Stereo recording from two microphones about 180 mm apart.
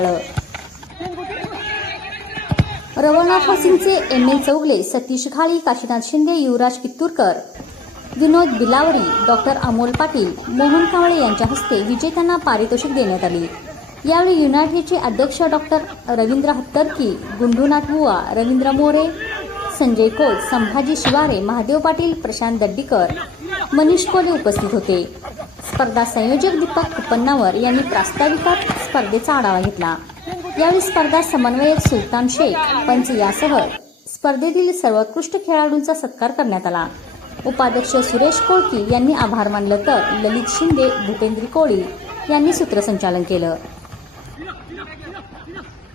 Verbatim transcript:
रवाना ठासिंगचे M L Chougale, Satish खाळी, Kashinath Shinde, युवराज कित्तूरकर, विनोद बिलावरी, doctor Amol Patil, Mohan कावळे यांच्या हस्ते विजेत्यांना पारितोषिक देण्यात आली। यावेळी युनायटेडचे अध्यक्ष डॉक्टर रवींद्र हत्तरकी, गुंडूनाथ बुवा, रवींद्र मोरे, संजय कोच, संभाजी शिवारे, महादेव पाटील, प्रशांत दड्डीकर, मनीष कोले उपस्थित होते। स्पर्धा संयोजक दीपक कुपन्नावर यांनी प्रास्ताविकात स्पर्धेचा आढावा घेतला। यावेळी स्पर्धा समन्वयक सुलतान शेख, पंच यासह स्पर्धेतील सर्वोत्कृष्ट खेळाडूंचा सत्कार करण्यात आला। उपाध्यक्ष सुरेश कोळकी यांनी आभार मानलं तर ललित शिंदे, भूपेंद्र कोळी यांनी सूत्रसंचालन केलं।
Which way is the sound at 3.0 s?
20° left (ahead or behind).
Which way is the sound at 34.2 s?
20° left (ahead or behind).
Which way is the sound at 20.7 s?
20° left (ahead or behind).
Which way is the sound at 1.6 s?
60° left (ahead or behind).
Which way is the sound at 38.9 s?
20° left (ahead or behind).